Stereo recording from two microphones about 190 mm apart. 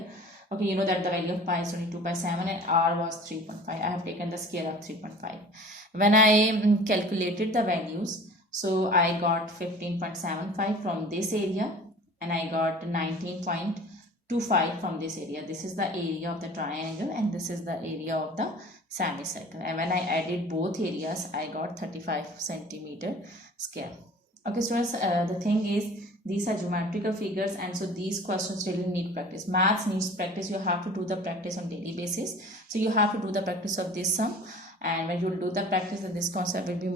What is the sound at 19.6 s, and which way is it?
Speech, 50° right (ahead or behind).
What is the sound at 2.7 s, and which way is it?
A woman's voice, 45° right (ahead or behind).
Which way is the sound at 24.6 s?
45° right (ahead or behind).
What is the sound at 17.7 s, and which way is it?
Speech, 40° right (ahead or behind).